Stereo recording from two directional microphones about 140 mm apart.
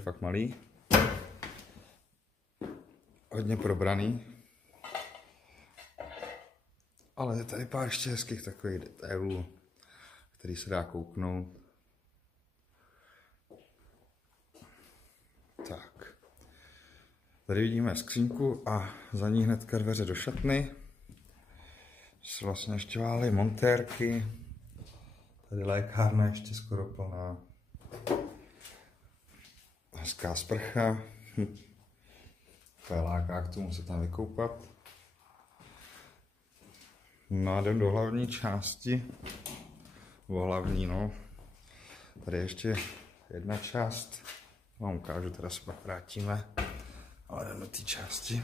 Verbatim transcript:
Fakt malý. Hodně probraný. Ale je tady pár ještě hezkých takových detailů, který se dá kouknout. Tak. Tady vidíme skřínku a za ní hnedka dveře do šatny. Jsou vlastně ještě válí montérky. Tady lékárna ještě skoro plná. Hezká sprcha. Hm. Láká k tomu se tam vykoupat. No a jdem do hlavní části. O hlavní, no. Tady ještě jedna část. Vám ukážu, teda se pak vrátíme. Ale jdem do té části.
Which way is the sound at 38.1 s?
10° right (ahead or behind).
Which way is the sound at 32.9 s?
Centre (ahead or behind).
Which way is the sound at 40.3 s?
10° right (ahead or behind).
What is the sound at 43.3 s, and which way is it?
Speech, 15° left (ahead or behind).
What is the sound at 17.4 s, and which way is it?
Speech, 15° left (ahead or behind).